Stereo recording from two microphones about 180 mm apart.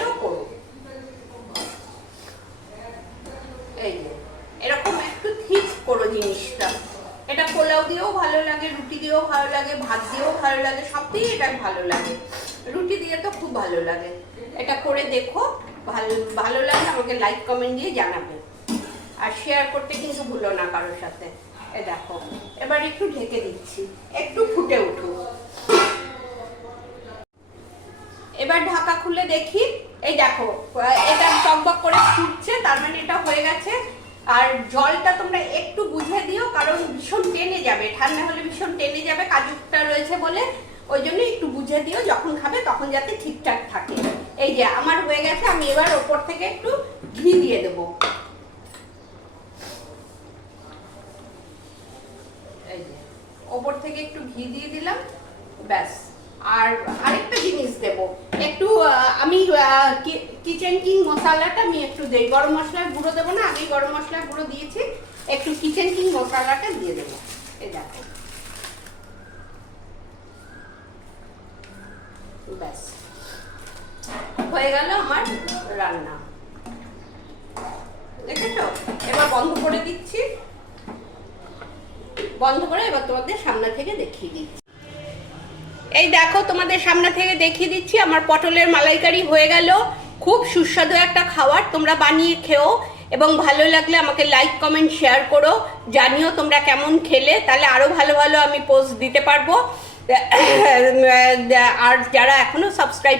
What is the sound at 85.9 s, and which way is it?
A woman's voice, centre (ahead or behind).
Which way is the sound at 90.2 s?
Centre (ahead or behind).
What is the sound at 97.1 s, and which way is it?
A woman's voice, 5° right (ahead or behind).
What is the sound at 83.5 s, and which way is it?
A woman's voice, 40° left (ahead or behind).